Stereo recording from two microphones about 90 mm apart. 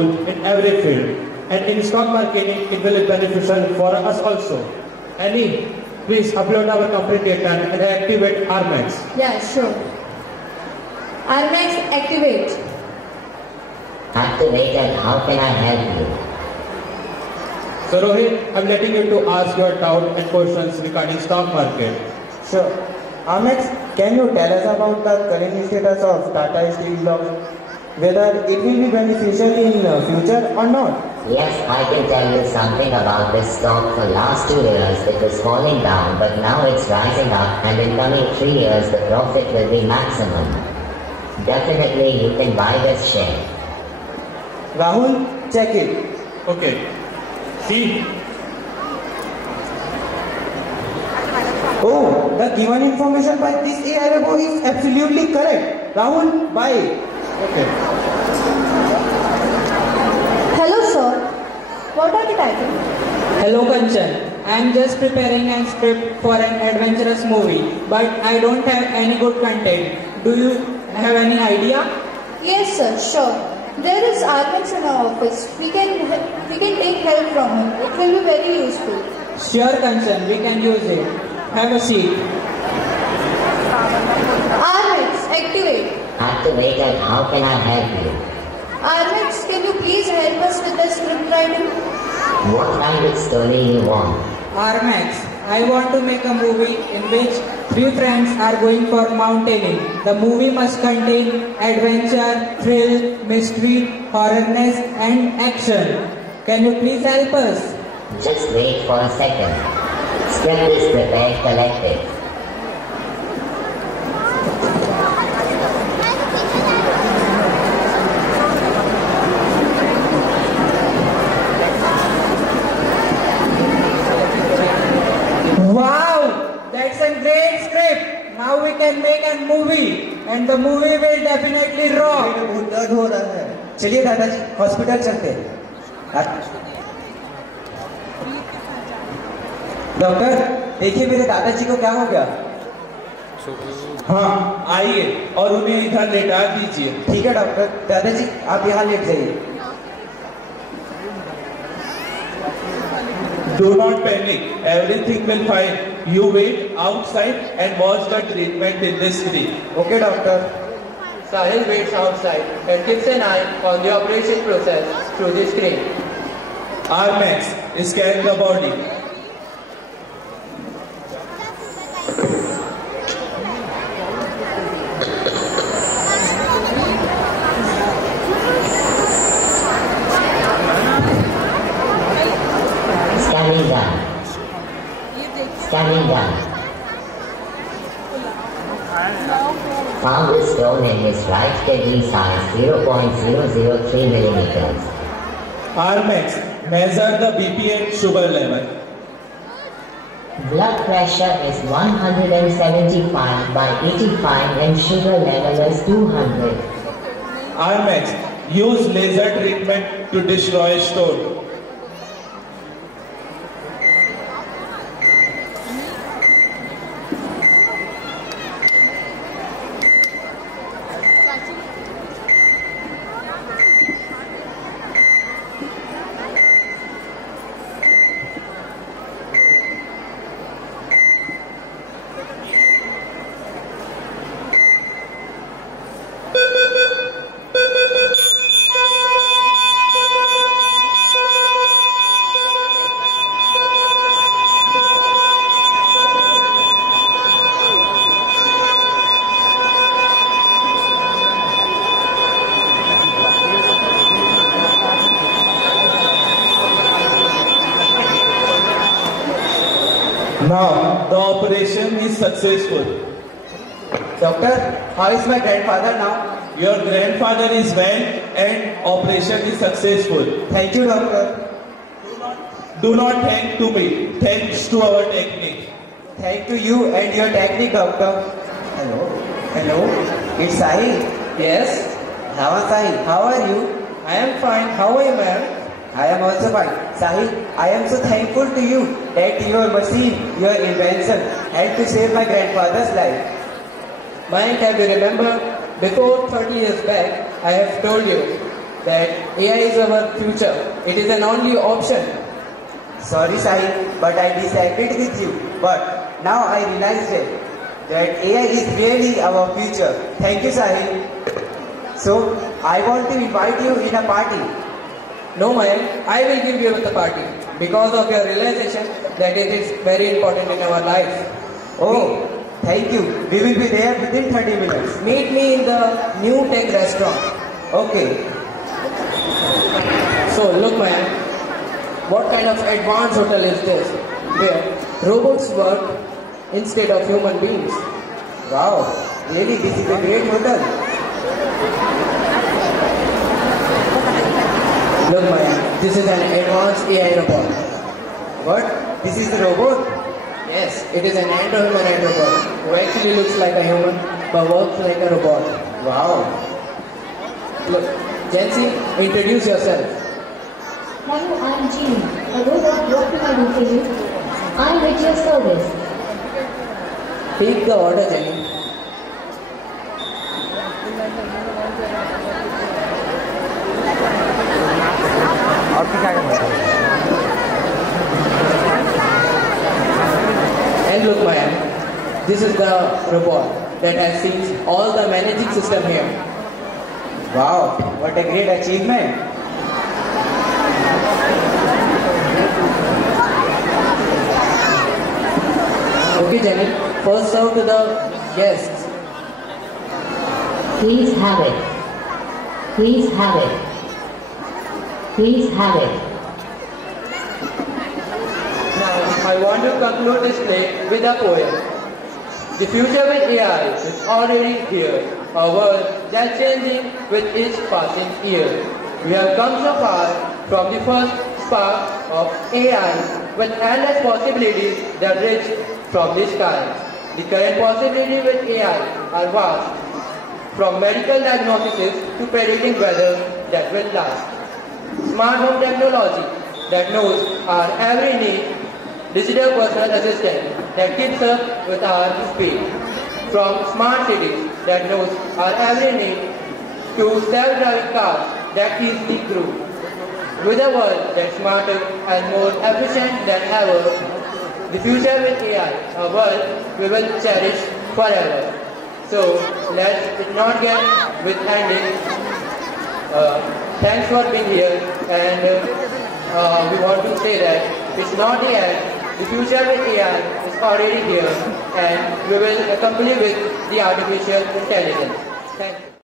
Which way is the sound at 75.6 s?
35° right (ahead or behind).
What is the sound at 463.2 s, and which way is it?
A man's voice, 30° right (ahead or behind).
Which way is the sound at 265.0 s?
35° right (ahead or behind).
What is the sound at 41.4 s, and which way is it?
A man's voice, 35° right (ahead or behind).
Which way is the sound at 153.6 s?
35° right (ahead or behind).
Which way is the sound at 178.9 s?
35° right (ahead or behind).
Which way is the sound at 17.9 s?
35° right (ahead or behind).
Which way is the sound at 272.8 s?
35° right (ahead or behind).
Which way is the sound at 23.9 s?
35° right (ahead or behind).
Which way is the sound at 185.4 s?
35° right (ahead or behind).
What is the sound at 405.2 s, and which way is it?
A man's voice, 30° right (ahead or behind).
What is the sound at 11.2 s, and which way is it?
A man's voice, 35° right (ahead or behind).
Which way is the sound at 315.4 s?
35° right (ahead or behind).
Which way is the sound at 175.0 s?
35° right (ahead or behind).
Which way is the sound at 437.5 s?
30° right (ahead or behind).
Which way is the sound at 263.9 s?
30° right (ahead or behind).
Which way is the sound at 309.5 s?
35° right (ahead or behind).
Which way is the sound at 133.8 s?
35° right (ahead or behind).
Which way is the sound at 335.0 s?
35° right (ahead or behind).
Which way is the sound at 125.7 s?
35° right (ahead or behind).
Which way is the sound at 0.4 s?
35° right (ahead or behind).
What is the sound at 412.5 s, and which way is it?
A man's voice, 35° right (ahead or behind).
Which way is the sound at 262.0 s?
35° right (ahead or behind).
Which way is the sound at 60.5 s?
35° right (ahead or behind).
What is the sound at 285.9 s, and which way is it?
A man's voice, 35° right (ahead or behind).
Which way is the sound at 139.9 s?
35° right (ahead or behind).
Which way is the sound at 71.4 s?
35° right (ahead or behind).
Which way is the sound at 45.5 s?
40° right (ahead or behind).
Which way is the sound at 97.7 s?
35° right (ahead or behind).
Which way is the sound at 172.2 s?
35° right (ahead or behind).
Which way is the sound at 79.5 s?
35° right (ahead or behind).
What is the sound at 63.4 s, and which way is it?
A man's voice, 35° right (ahead or behind).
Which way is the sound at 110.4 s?
35° right (ahead or behind).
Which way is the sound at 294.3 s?
35° right (ahead or behind).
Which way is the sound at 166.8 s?
35° right (ahead or behind).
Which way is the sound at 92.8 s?
35° right (ahead or behind).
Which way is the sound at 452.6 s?
35° right (ahead or behind).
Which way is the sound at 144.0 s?
35° right (ahead or behind).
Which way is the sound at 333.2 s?
35° right (ahead or behind).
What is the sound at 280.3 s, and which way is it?
A man's voice, 30° right (ahead or behind).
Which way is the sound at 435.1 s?
35° right (ahead or behind).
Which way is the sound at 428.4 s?
30° right (ahead or behind).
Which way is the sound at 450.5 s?
35° right (ahead or behind).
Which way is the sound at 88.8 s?
35° right (ahead or behind).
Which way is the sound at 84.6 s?
35° right (ahead or behind).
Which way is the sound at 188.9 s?
45° right (ahead or behind).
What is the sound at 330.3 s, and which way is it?
A man's voice, 35° right (ahead or behind).